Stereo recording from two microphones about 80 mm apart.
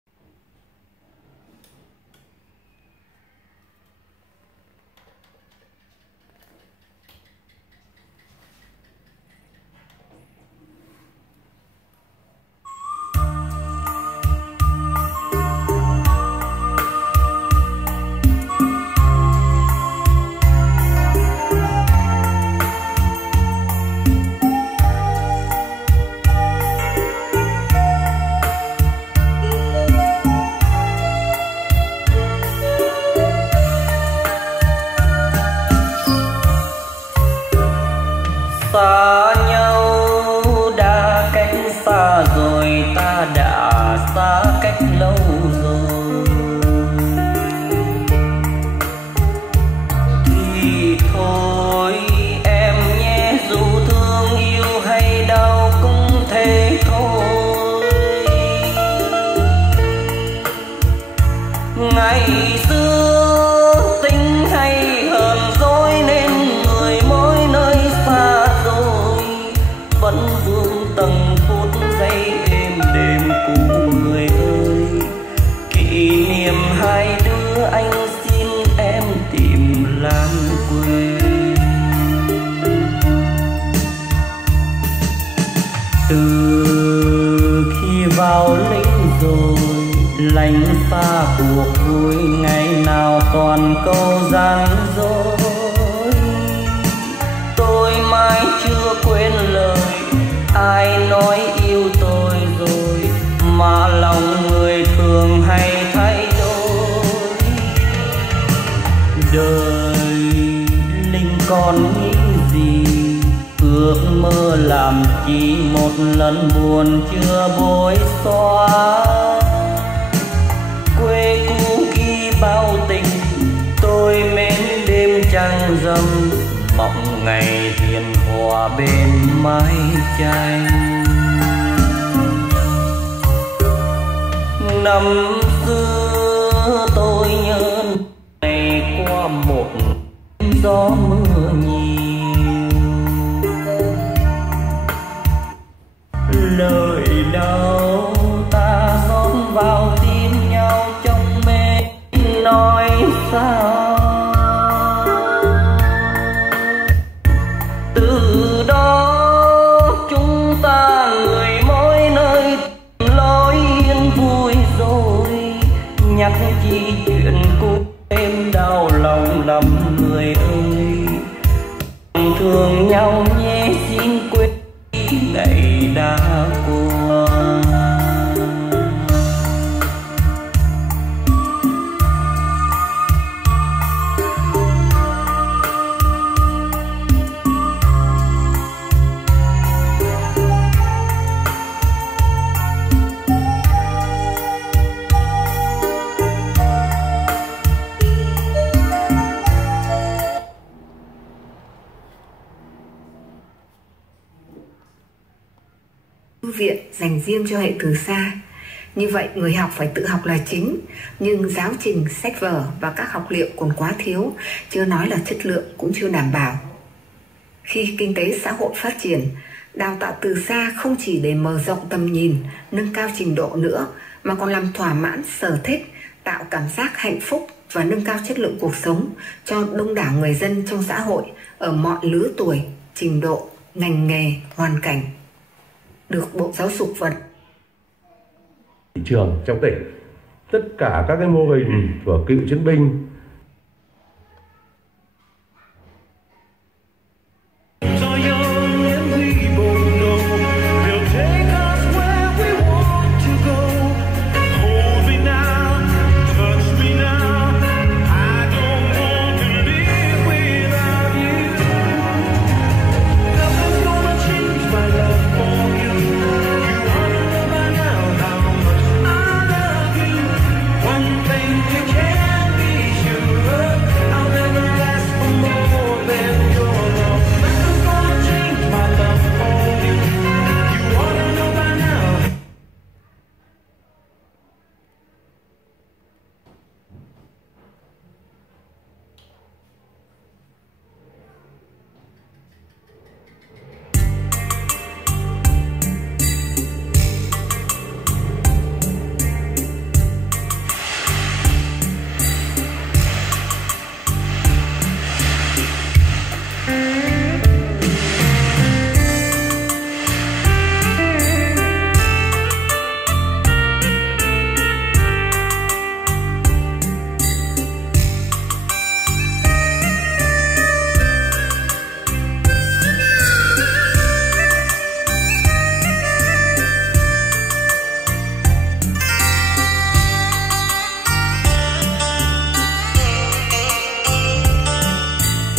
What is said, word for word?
Xa nhau đã cách xa rồi, ta đã xa cách lâu rồi, thì thôi em nhé, dù thương yêu hay đau cũng thế thôi. Ngày xưa tình hay hờn dỗi nên người mỗi nơi xa rồi, vẫn vương tầng phút giây êm đềm cũ người ơi. Kỷ niệm hai đứa anh xin em tìm làm quên. Từ khi vào lính rồi, lánh xa cuộc vui, ngày nào toàn câu gian dối. Tôi mãi chưa quên lời ai nói yêu tôi rồi, mà lòng người thường hay thay đổi. Đời linh còn nghĩ gì, ước mơ làm chi, một lần buồn chưa bối xóa. Quê cũ ghi bao tình, tôi mến đêm trăng rằm, mộng ngày hiền hòa bên mái tranh. Năm xưa tôi nhớ ngày qua một gió mưa nhiều, lời đau ta rót vào tim nhau trong mê nói sao. Từ đó chúng ta người mỗi nơi lối yên vui rồi, nhắc chi chuyện cũ Em đau lòng lắm người ơi, thương nhau nhé xin quên ngày đã qua. Thư viện dành riêng cho hệ từ xa. Như vậy người học phải tự học là chính, nhưng giáo trình, sách vở và các học liệu còn quá thiếu, chưa nói là chất lượng cũng chưa đảm bảo. Khi kinh tế xã hội phát triển, đào tạo từ xa không chỉ để mở rộng tầm nhìn, nâng cao trình độ nữa, mà còn làm thỏa mãn sở thích, tạo cảm giác hạnh phúc và nâng cao chất lượng cuộc sống cho đông đảo người dân trong xã hội ở mọi lứa tuổi, trình độ, ngành nghề, hoàn cảnh. Được Bộ Giáo dục và thị trường trong tỉnh, tất cả các cái mô hình của cựu chiến binh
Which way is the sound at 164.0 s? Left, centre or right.
Centre.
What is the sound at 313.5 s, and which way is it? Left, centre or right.
Music, centre.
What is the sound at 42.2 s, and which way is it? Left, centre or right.
Music, centre.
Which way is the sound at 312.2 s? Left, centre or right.
Centre.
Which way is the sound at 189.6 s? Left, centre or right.
Centre.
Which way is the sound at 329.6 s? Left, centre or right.
Right.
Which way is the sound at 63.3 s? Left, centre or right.
Right.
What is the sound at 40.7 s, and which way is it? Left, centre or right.
Music, right.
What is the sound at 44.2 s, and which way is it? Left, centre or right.
Music, right.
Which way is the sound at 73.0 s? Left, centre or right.
Centre.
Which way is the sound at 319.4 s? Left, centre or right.
Centre.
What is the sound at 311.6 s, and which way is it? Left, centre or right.
Music, centre.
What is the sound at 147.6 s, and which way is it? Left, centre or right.
Music, centre.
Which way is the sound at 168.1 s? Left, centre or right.
Centre.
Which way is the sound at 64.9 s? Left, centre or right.
Centre.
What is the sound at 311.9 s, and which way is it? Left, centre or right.
Music, right.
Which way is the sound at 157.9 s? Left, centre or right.
Centre.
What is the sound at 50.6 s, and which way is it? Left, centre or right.
Music, centre.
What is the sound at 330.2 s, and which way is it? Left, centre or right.
Music, centre.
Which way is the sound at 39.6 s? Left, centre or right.
Centre.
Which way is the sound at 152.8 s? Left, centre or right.
Centre.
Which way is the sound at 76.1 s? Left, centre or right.
Centre.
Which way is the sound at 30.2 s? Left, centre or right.
Centre.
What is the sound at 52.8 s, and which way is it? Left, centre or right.
Music, centre.